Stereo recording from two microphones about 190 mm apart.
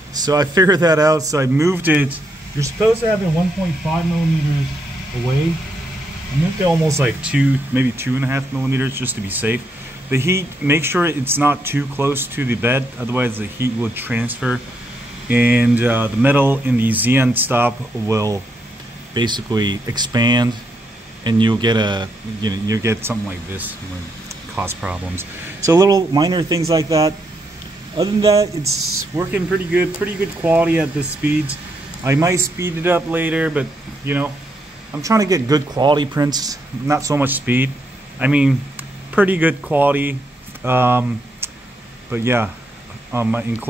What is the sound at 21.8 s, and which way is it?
A man's voice, 20° right (ahead or behind).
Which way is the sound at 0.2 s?
20° right (ahead or behind).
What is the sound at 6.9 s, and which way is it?
A man's voice, 10° right (ahead or behind).